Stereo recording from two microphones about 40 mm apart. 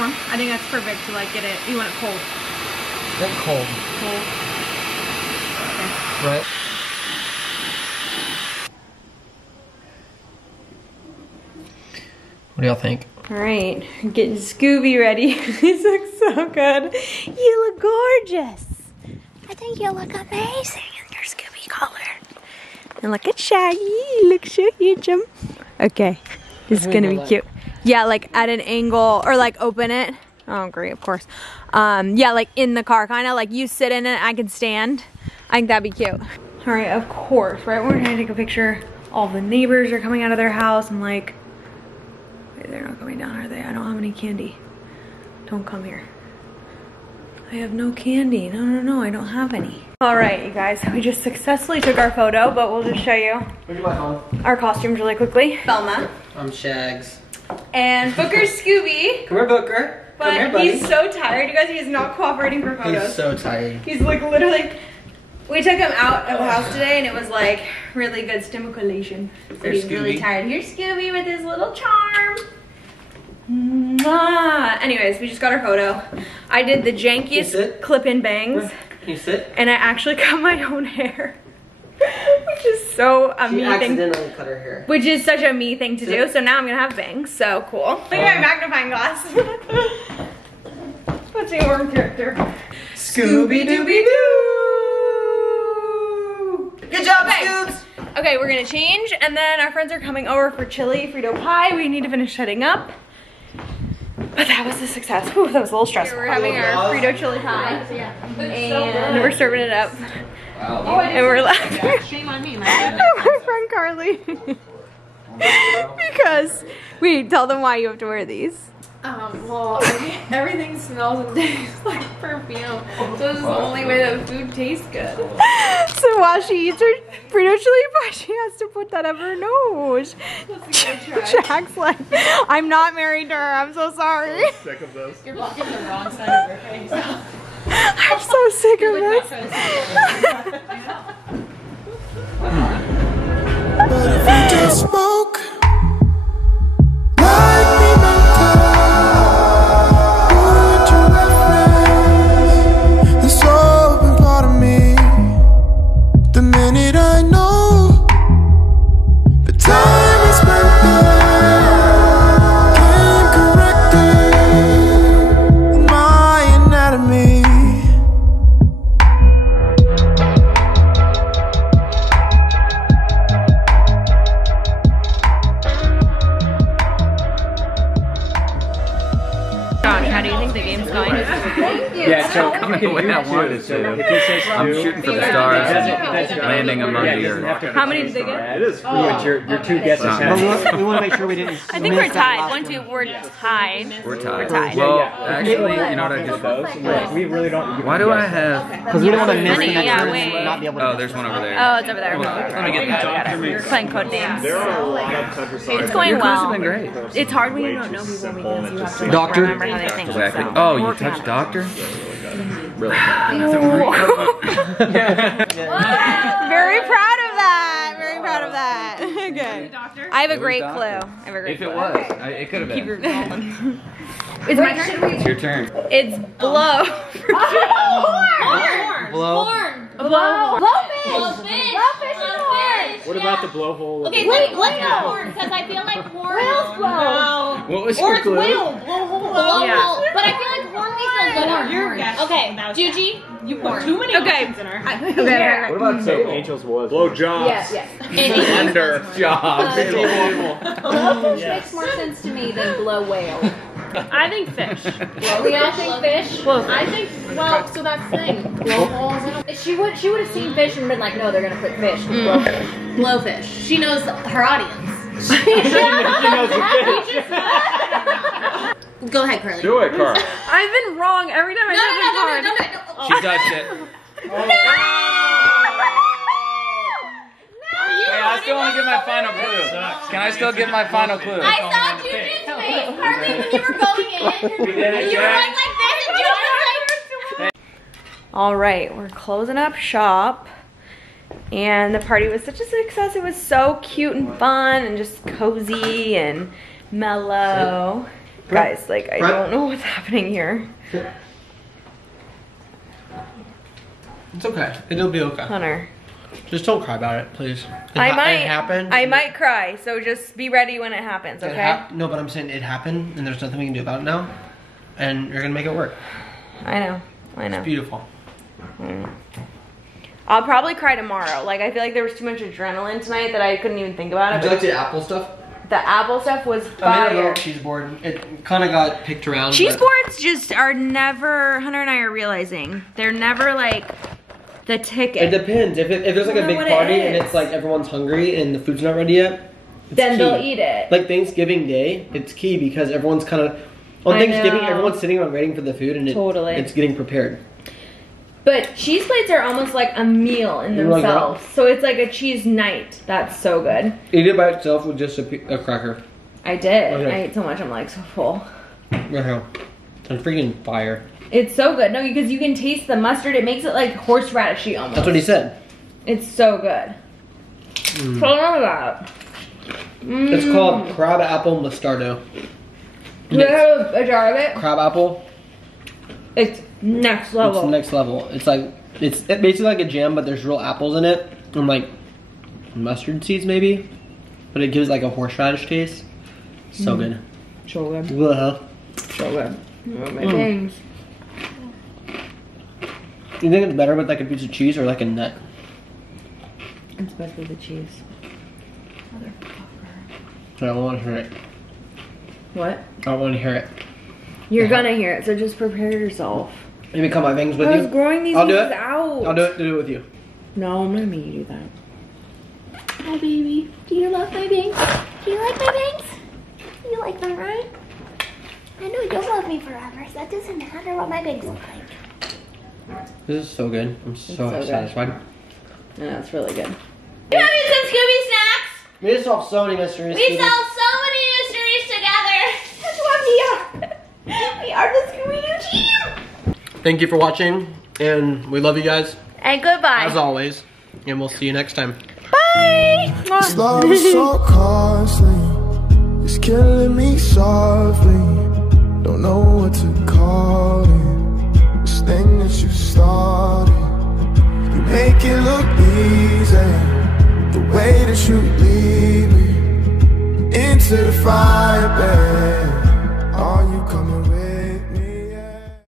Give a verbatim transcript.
I think that's perfect to like get it. You want it cold. Get cold. Cold. Okay. Right. What do y'all think? All right, getting Scooby ready. These look so good. You look gorgeous. I think you look amazing in your Scooby collar. And look at Shaggy, you look so handsome. Okay, this is gonna be cute. Yeah, like at an angle, or like open it. Oh, great, of course. Um, yeah, like in the car, kind of like you sit in it, I can stand. I think that'd be cute. All right, of course, right? We're gonna take a picture. All the neighbors are coming out of their house. I'm like, wait, they're not coming down, are they? I don't have any candy. Don't come here. I have no candy. No, no, no, I don't have any. All right, you guys, we just successfully took our photo, but we'll just show you our costumes really quickly. Velma. I'm Shags. And Booker's Scooby. Come here, Booker. But Come here, buddy. He's so tired, you guys. He is not cooperating for photos. He's so tired. He's like literally. We took him out of the house today, and it was like really good stimulation. So he's Scooby. really tired. Here's Scooby with his little charm. Mwah. Anyways, we just got our photo. I did the jankiest clip-in bangs. Can you sit? And I actually cut my own hair. Which is so a she me thing. accidentally cut her hair. Which is such a me thing to sit. do. So now I'm gonna have bangs. So cool. Look at my magnifying glass. What's your own character? Scooby Dooby Doo. Good job, okay. Scoobs. Okay, we're gonna change, and then our friends are coming over for chili Frito pie. We need to finish setting up. But that was a success. Whew, that was a little stressful. We're having our Frito chili pie, and we're serving it up. Wow. Oh, and we're laughing. Shame on me. My friend Carly. Because, wait, tell them why you have to wear these. Um, well, I mean, everything smells and tastes like perfume. So this is the only way that food tastes good. So while she eats her Frito chili pie, she has to put that up her nose. Jack's like, I'm not married to her. I'm so sorry. I'm sick of this. You're blocking the wrong side of her face. I'm so sick of this. But if you just smoke, like me mental, would you reference the sober part of me? The minute I know the time is spent there, came correcting my anatomy. How do you think the game's going? Thank you. Yeah, so coming the way I wanted it to. I'm shooting for the stars and landing among the earth. How many did they get? It is free. Oh. Your, your two guesses. Well, we want to make sure we didn't. I think we're tied. One, two, we're tied. We're tied. We're tied. Well, actually, you know what I just thought? We really don't. Why do I have? Because we don't want to miss the next yeah, one and not be able to. Oh, there's one over there. Oh, it's over there. Let me get that. We're playing code names. It's going well. Been great. It's hard when you don't know people because you have to Doctor. remember how they think. Exactly. Oh, you touched Doctor? Really? Very proud of that. Very proud of that. Okay. I have a great clue. I have a great clue. If it was, I, it could have been. Keep your going. It's my turn. It's your turn. It's blow. Horn. Blow. Horn. Blow. Blowfish. Blowfish. Blowfish is horn. What about the blowhole? Okay, wait. What's the horn? Because I feel like horn. Whales blow. What was your clue? Or it's whale. Blowhole. Blowhole. But I feel like horn makes a little. Your guess. Okay. Juji. You put too many options in her. Okay. What about so Angels was? Blow jobs. Yes. Yes. Under jobs. Blowfish makes more sense. to me than blow whale. I think fish. Blow we all think fish? Blow fish. I think, well, so that's the thing. Blowholes. She would, she would have seen fish and been like, no, they're going to put fish. Mm. Blowfish. Blowfish. She knows her audience. she, she knows the fish. Go ahead, Carly. Do it, Carly. I've been wrong every time I no, no, no, no, no, no, no, no. She does it. Oh. No! Wait, I still want to give my final clue. Can I still give my final clue? I saw Juju's face, Carly, when you were going in. We did it, you were going like this and Juju was like... Alright, we're closing up shop. And the party was such a success. It was so cute and fun and just cozy and mellow. Guys, like, I don't know what's happening here. It's okay. It'll be okay. Hunter. Just don't cry about it, please. It I might. It happened. I might cry, so just be ready when it happens, okay? It hap no, but I'm saying it happened, and there's nothing we can do about it now. And you're gonna make it work. I know. I know. It's beautiful. Mm. I'll probably cry tomorrow. Like, I feel like there was too much adrenaline tonight that I couldn't even think about it. Did you like the apple stuff? The apple stuff was fire. I made a little cheese board. It kind of got picked around. Cheese boards just are never, Hunter and I are realizing, they're never like the ticket. It depends. If, it, if there's like a big party it and it's like everyone's hungry and the food's not ready yet, then key. They'll eat it. Like Thanksgiving Day, it's key because everyone's kind of, on I Thanksgiving, know. everyone's sitting around waiting for the food and it, totally. it's getting prepared. But cheese plates are almost like a meal in themselves. Like so it's like a cheese night. That's so good. Eat it by itself with just a, a cracker. I did. Okay. I ate so much, I'm like so full. Uh-huh. I'm freaking fire. It's so good. No, because you can taste the mustard. It makes it like horseradishy almost. That's what he said. It's so good. Mm. So look at that. Mm. It's called crab apple mustardo. Do you have a jar of it? Crab apple. It's next level. It's next level. It's like, it's basically like a jam, but there's real apples in it. And like mustard seeds maybe. But it gives like a horseradish taste. So mm. good. So good. Uh-huh. So good. Oh, my mm. things. Do you think it's better with like a piece of cheese or like a nut? It's better with the cheese. Motherfucker. I don't want to hear it. What? I don't want to hear it. You're yeah. gonna hear it, so just prepare yourself. Let me cut my bangs with I you. I was growing these I'll do it. out. I'll do it. Do it with you. No, I'm gonna make you do that. Hi, baby. Do you love my bangs? Do you like my bangs? You like them, right? I know you'll love me forever, so that doesn't matter what my bangs look like. This is so good. I'm so, so satisfied. Good. Yeah, it's really good. You want me some Scooby snacks? We just solve so many mysteries. We solve so many mysteries together. That's what we are. We are the Scooby-Doo team. Thank you for watching, and we love you guys. And goodbye. As always, and we'll see you next time. Bye. This love is so costly. It's killing me softly. Don't know what to call it. This thing that you started. You make it look easy. The way that you lead me into the fire, babe. Are you coming with?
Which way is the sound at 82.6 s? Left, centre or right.
Centre.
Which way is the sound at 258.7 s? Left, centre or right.
Centre.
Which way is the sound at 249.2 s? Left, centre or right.
Centre.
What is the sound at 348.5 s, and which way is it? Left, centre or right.
A woman's voice, left.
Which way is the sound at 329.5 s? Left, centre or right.
Centre.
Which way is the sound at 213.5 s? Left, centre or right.
Centre.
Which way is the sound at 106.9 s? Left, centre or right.
Centre.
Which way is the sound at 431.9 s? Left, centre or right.
Centre.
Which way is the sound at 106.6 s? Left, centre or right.
Centre.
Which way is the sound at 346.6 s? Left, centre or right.
Centre.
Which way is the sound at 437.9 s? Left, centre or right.
Centre.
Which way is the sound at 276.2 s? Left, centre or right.
Centre.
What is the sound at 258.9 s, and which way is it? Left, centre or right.
Speech, centre.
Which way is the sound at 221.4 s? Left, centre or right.
Centre.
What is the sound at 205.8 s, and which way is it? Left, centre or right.
A woman's voice, centre.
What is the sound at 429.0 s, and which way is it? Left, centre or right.
Speech, centre.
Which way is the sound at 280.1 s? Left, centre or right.
Centre.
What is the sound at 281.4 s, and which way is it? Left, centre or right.
A woman's voice, centre.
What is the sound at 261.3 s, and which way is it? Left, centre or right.
A woman's voice, centre.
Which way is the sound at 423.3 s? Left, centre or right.
Right.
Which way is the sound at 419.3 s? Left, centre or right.
Centre.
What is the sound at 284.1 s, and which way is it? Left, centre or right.
A woman's voice, right.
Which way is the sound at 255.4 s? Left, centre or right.
Left.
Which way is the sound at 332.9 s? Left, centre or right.
Left.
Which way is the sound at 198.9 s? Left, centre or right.
Centre.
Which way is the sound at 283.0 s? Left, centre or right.
Left.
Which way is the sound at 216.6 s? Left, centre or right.
Centre.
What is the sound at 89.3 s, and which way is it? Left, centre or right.
Speech, centre.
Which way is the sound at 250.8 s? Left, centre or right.
Left.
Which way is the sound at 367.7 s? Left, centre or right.
Centre.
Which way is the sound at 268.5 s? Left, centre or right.
Left.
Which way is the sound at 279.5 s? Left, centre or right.
Centre.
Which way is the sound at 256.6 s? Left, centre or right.
Left.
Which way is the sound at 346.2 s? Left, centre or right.
Left.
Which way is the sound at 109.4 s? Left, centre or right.
Centre.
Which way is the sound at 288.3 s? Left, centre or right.
Centre.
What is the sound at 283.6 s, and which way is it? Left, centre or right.
Speech, right.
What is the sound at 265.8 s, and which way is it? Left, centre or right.
Speech, left.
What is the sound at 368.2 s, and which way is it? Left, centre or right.
Speech, centre.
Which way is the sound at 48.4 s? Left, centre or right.
Centre.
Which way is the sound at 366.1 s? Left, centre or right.
Left.